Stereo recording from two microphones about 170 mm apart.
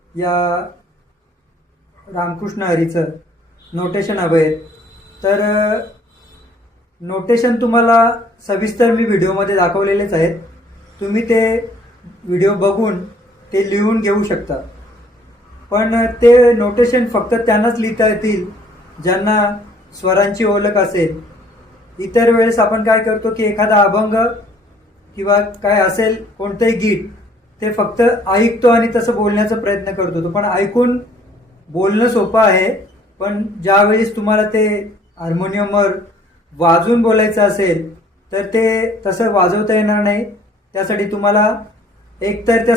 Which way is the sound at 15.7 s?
20° left (ahead or behind).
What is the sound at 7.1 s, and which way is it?
Speech, 20° left (ahead or behind).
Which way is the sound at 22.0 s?
20° left (ahead or behind).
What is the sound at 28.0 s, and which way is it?
A man's voice, 20° left (ahead or behind).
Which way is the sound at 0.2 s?
20° left (ahead or behind).